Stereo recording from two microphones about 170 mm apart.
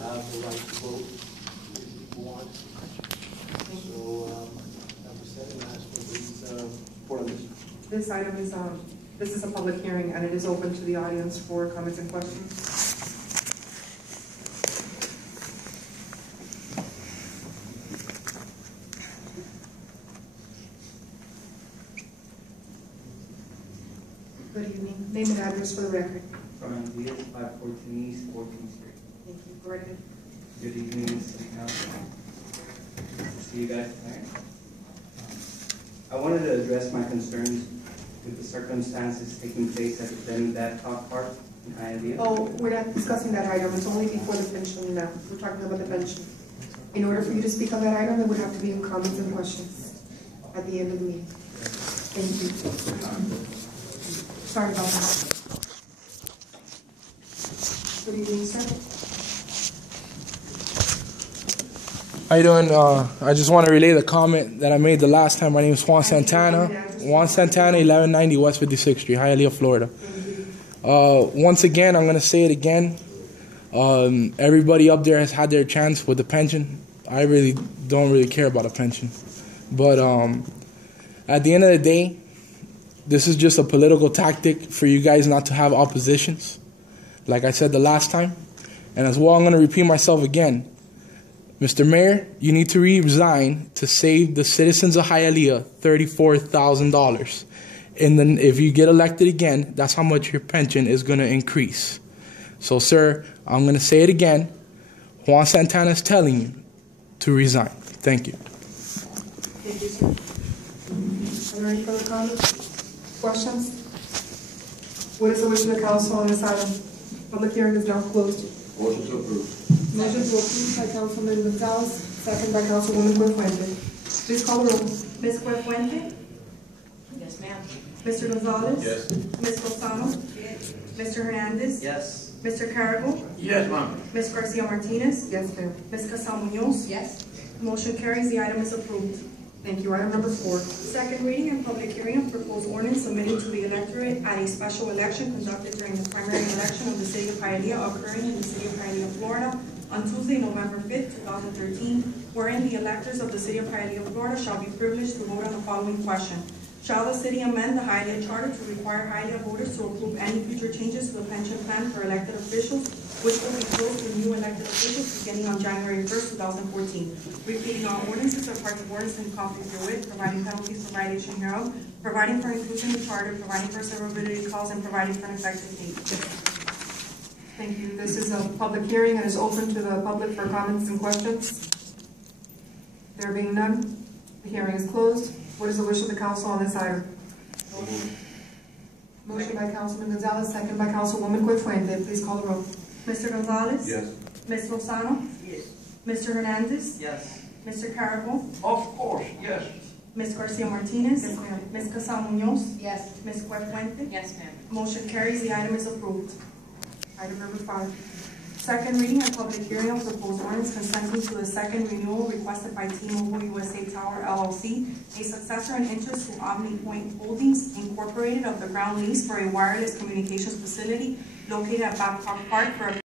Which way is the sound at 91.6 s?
55° left (ahead or behind).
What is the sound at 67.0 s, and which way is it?
Speech, 55° left (ahead or behind).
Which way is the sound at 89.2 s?
50° left (ahead or behind).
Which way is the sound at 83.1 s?
50° left (ahead or behind).